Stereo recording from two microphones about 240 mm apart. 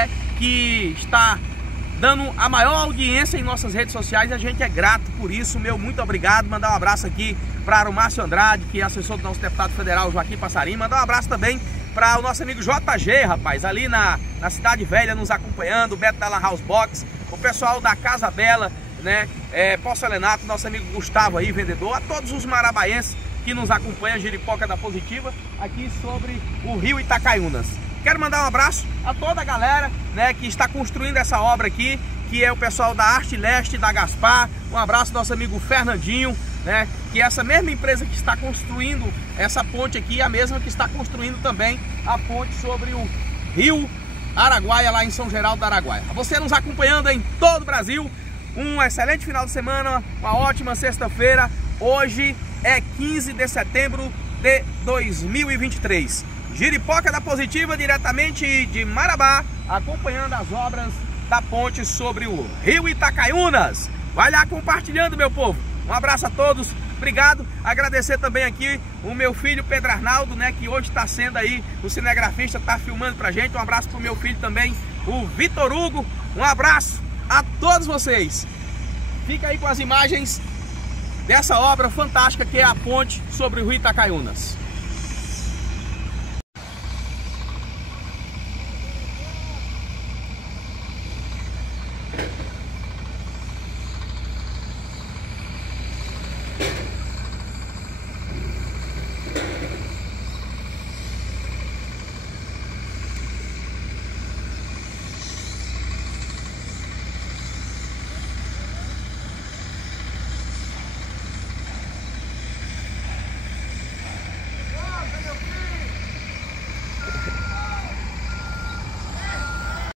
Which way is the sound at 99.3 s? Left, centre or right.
Right.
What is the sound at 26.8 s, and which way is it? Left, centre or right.
Speech, centre.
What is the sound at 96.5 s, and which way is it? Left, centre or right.
Vehicle, right.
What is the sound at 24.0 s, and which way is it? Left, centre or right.
Speech, centre.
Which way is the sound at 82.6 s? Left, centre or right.
Centre.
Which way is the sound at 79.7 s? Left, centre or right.
Centre.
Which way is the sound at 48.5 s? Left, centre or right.
Centre.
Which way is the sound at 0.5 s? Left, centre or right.
Centre.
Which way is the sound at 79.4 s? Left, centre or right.
Right.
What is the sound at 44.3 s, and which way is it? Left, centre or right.
Speech, centre.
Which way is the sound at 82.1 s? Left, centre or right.
Centre.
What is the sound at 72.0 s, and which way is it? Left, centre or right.
Speech, centre.